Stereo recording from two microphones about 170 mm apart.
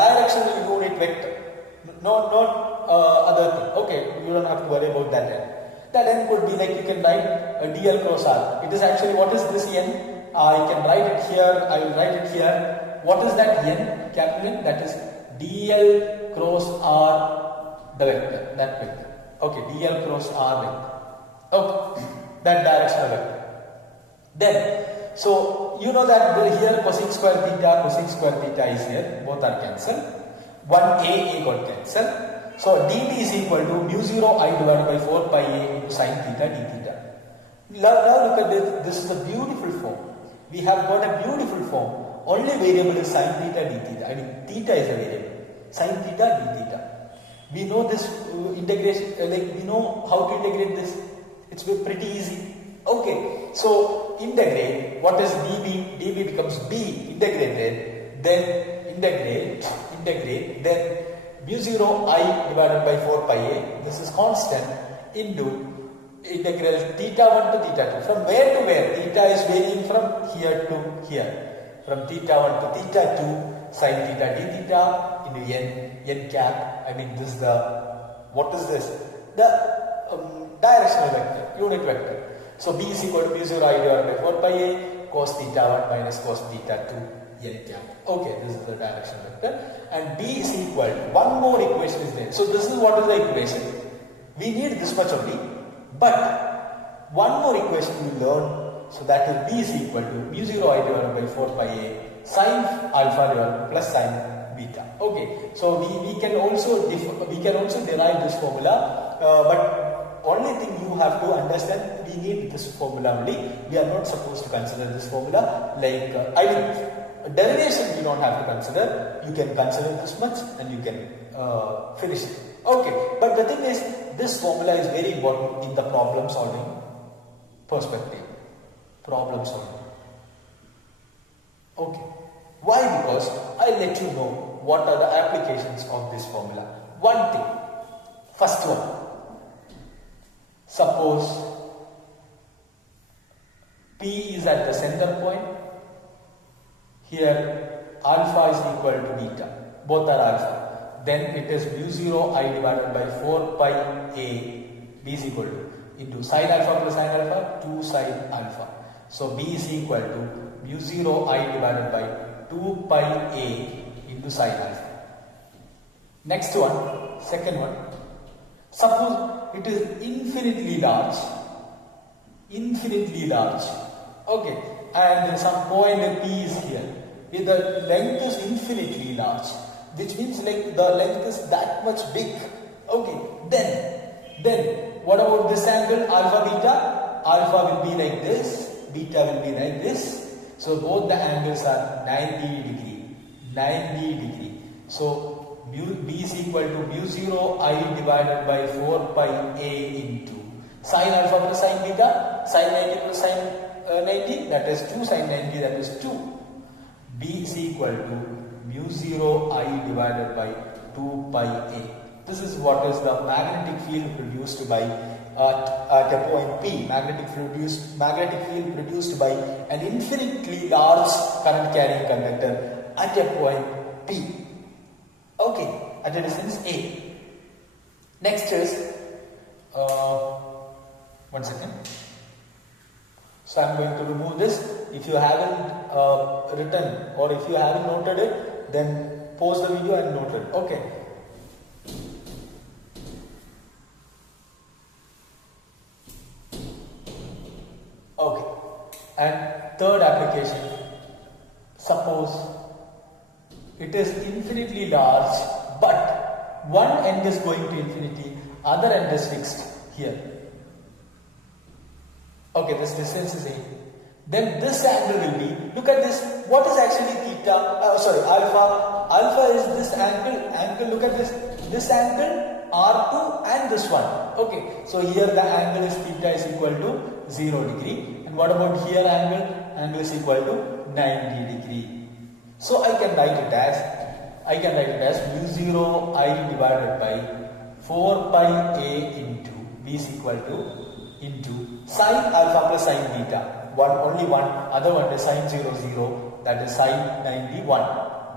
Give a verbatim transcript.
directional unit vector. No, not uh, other thing. Okay, you don't have to worry about that n. That n could be like you can write a dl cross r. It is actually, what is this n? I can write it here, I will write it here. What is that n? Capital N, that is dl cross r, the vector, that vector. Okay, dl cross r vector. Okay, that directional vector. Then, so you know that here cosec square theta, cosec square theta is here, both are cancelled. one a, a got cancelled. So dv is equal to mu zero I divided by four pi a into sin theta d theta. Now, now look at this, this is a beautiful form. We have got a beautiful form. Only variable is sin theta d theta. I mean theta is a variable. Sin theta d theta. We know this uh, integration, uh, like we know how to integrate this. It's pretty easy. Okay, so integrate. What is dv? Dv becomes b integrated. Then integrate, integrate. Then mu zero I divided by four pi a. This is constant into integral theta one to theta two. From where to where? Theta is varying from here to here. From theta one to theta two, sin theta d theta into n, n cap. I mean this is the, what is this? The um, directional vector, unit vector. So b is equal to mu zero I divided by four pi a, cos theta one minus cos theta two, n cap. Okay, this is the directional vector. And b is equal to, one more equation is there. So this is what is the equation. We need this much only. But one more equation we learn. So that is b is equal to mu zero I divided by four pi a sin alpha divided plus sin beta. Okay, so we, we can also we can also derive this formula, uh, but only thing you have to understand, we need this formula only. We are not supposed to consider this formula. Like uh, I mean, derivation you don't have to consider. You can consider this much and you can uh, finish it. Okay, but the thing is, this formula is very important in the problem solving perspective. Problem solving. Okay. Why? Because I'll let you know what are the applications of this formula. One thing. First one. Suppose P is at the center point. Here alpha is equal to beta. Both are alpha. Then it is mu zero I divided by four pi a, b is equal to, into sin alpha plus sin alpha, two sin alpha. So b is equal to mu zero I divided by two pi a into sin alpha. Next one, second one. Suppose it is infinitely large, infinitely large. Okay, and some point p is here. If the length is infinitely large, which means like the length is that much big. Okay, then, then what about this angle alpha beta? Alpha will be like this, beta will be like this. So both the angles are ninety degree, ninety degree. So mu, b is equal to mu zero I divided by four pi a into sin alpha plus sin beta, sin ninety plus sin uh, ninety, that is two sin ninety, that is two. B is equal to mu zero I divided by two pi a. This is what is the magnetic field produced by uh, at a point P. Magnetic field produced, magnetic field produced by an infinitely large current carrying conductor at a point P. Okay, at a distance A. Next is uh, one second. So I am going to remove this. If you haven't uh, written or if you haven't noted it, then pause the video and note it. Okay. Okay. And third application. Suppose it is infinitely large, but one end is going to infinity, other end is fixed here. Okay, this distance is A. Then this angle will be, look at this, what is actually theta, uh, sorry, alpha, alpha is this angle, angle, look at this, this angle, R two and this one. Okay, so here the angle is theta is equal to zero degree. And what about here angle? Angle is equal to ninety degree. So I can write it as, I can write it as mu zero I divided by four pi A into B is equal to into sin alpha plus sin beta. One only one, other one is sin zero zero, that is sin ninety-one.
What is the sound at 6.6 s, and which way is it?
A man's voice, 50° left (ahead or behind).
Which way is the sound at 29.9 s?
50° left (ahead or behind).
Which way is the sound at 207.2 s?
50° left (ahead or behind).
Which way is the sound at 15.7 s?
45° left (ahead or behind).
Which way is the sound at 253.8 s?
50° left (ahead or behind).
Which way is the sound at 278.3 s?
50° left (ahead or behind).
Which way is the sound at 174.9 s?
50° left (ahead or behind).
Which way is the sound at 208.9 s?
50° left (ahead or behind).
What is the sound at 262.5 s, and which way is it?
A man's voice, 50° left (ahead or behind).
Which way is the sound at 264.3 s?
50° left (ahead or behind).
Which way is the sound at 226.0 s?
50° left (ahead or behind).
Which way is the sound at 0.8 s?
50° left (ahead or behind).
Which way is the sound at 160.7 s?
50° left (ahead or behind).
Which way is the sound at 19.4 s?
50° left (ahead or behind).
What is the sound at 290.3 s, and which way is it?
A man's voice, 50° left (ahead or behind).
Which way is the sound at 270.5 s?
50° left (ahead or behind).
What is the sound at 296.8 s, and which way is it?
A man's voice, 55° left (ahead or behind).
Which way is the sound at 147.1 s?
50° left (ahead or behind).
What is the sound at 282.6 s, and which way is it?
A man's voice, 50° left (ahead or behind).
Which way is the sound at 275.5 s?
50° left (ahead or behind).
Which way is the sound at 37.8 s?
50° left (ahead or behind).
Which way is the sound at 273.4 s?
50° left (ahead or behind).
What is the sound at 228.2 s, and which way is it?
Speech, 50° left (ahead or behind).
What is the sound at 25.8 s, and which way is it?
A man's voice, 50° left (ahead or behind).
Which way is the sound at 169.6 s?
50° left (ahead or behind).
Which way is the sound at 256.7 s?
50° left (ahead or behind).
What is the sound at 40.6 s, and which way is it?
A man's voice, 50° left (ahead or behind).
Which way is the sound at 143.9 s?
50° left (ahead or behind).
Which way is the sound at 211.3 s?
50° left (ahead or behind).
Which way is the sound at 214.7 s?
50° left (ahead or behind).